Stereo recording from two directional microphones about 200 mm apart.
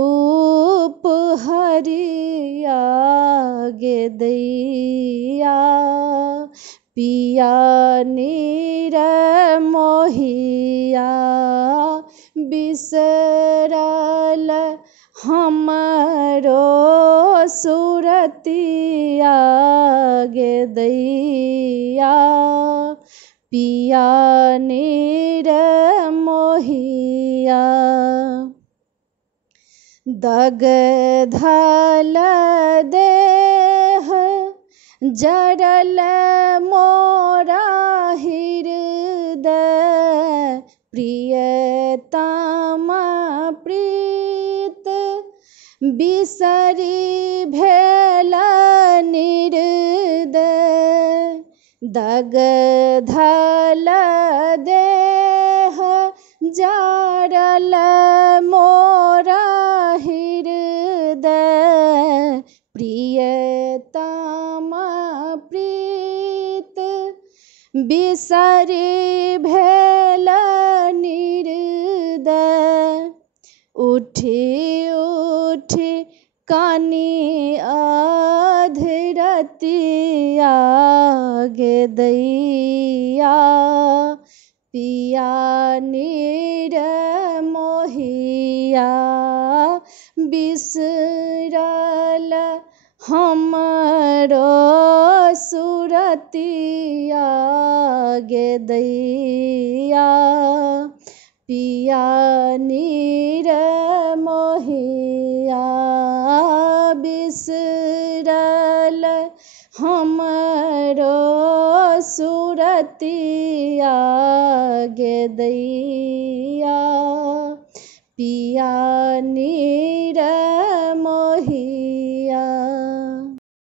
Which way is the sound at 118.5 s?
40° right (ahead or behind).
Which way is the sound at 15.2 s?
45° right (ahead or behind).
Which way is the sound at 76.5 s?
45° right (ahead or behind).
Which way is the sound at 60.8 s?
45° right (ahead or behind).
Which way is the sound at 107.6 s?
40° right (ahead or behind).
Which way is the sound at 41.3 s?
40° right (ahead or behind).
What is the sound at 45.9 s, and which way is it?
Female singing, 45° right (ahead or behind).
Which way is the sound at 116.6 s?
35° right (ahead or behind).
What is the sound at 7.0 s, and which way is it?
Mantra, 45° right (ahead or behind).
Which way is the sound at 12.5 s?
40° right (ahead or behind).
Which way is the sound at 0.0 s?
45° right (ahead or behind).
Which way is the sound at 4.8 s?
40° right (ahead or behind).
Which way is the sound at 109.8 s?
35° right (ahead or behind).